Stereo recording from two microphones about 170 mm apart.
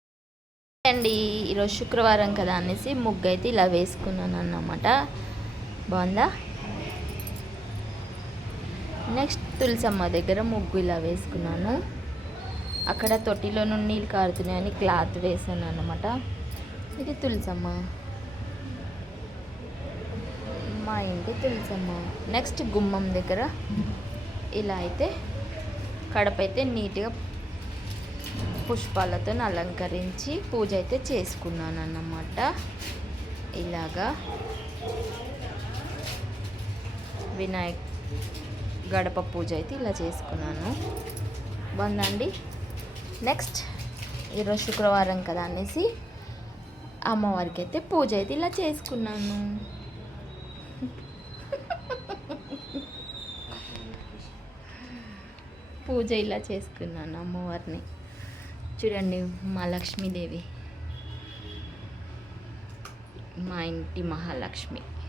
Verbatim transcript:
అండి ఈరోజు శుక్రవారం కదా అనేసి ముగ్గు అయితే ఇలా వేసుకున్నాను అన్నమాట. బాగుందా? నెక్స్ట్ తులసమ్మ దగ్గర ముగ్గు ఇలా వేసుకున్నాను. అక్కడ తొట్టిలో నుండి నీళ్ళు కారుతున్నాయని క్లాత్ వేసాను అన్నమాట. ఇది తులసమ్మ, మా ఇంటి తులసమ్మ. నెక్స్ట్ గుమ్మం దగ్గర ఇలా అయితే కడప అయితే నీట్గా పుష్పాలతో అలంకరించి పూజ అయితే చేసుకున్నాను అన్నమాట. ఇలాగా వినాయక్ గడప పూజ అయితే ఇలా చేసుకున్నాను. బాగుందండి. నెక్స్ట్ ఈరోజు శుక్రవారం కదా అనేసి అమ్మవారికి అయితే పూజ అయితే ఇలా చేసుకున్నాను. పూజ ఇలా చేసుకున్నాను అమ్మవారిని. చూడండి, మా లక్ష్మీదేవి, మా ఇంటి మహాలక్ష్మి.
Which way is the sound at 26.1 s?
5° left (ahead or behind).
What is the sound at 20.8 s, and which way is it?
Speech, 15° left (ahead or behind).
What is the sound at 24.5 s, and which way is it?
A woman's voice, centre (ahead or behind).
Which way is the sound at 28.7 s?
Centre (ahead or behind).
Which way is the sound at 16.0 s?
5° left (ahead or behind).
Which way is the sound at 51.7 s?
5° left (ahead or behind).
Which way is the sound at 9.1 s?
5° right (ahead or behind).